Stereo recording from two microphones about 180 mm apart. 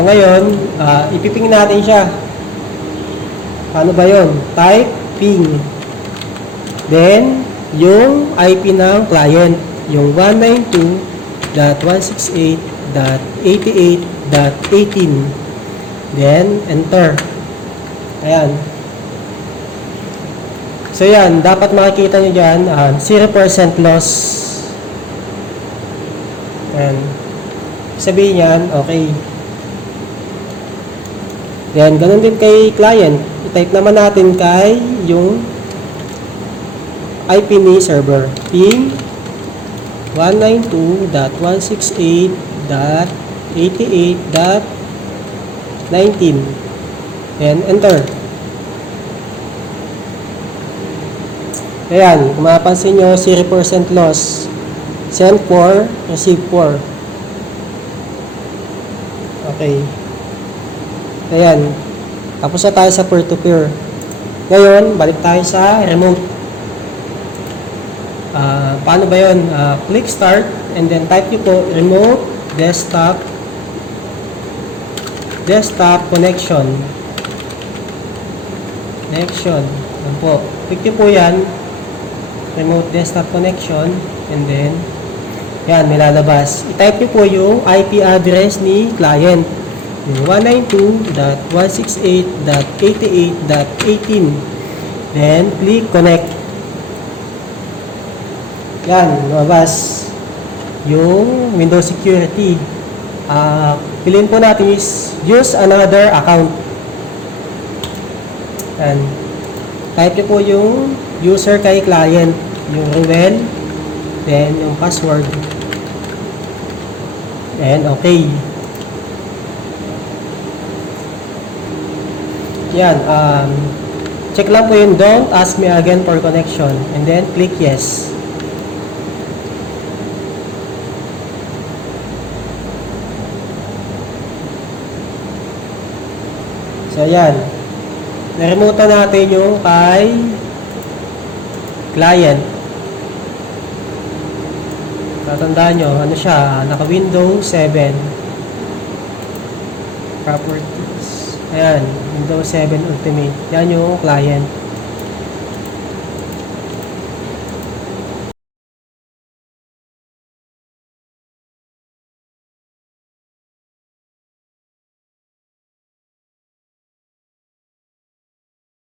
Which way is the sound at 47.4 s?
35° right (ahead or behind).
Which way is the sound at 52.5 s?
25° right (ahead or behind).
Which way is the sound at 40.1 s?
35° right (ahead or behind).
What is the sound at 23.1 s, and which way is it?
Speech, 60° left (ahead or behind).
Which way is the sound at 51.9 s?
Centre (ahead or behind).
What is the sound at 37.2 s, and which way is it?
Speech, 35° right (ahead or behind).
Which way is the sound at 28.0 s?
45° left (ahead or behind).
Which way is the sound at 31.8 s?
30° right (ahead or behind).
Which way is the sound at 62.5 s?
25° right (ahead or behind).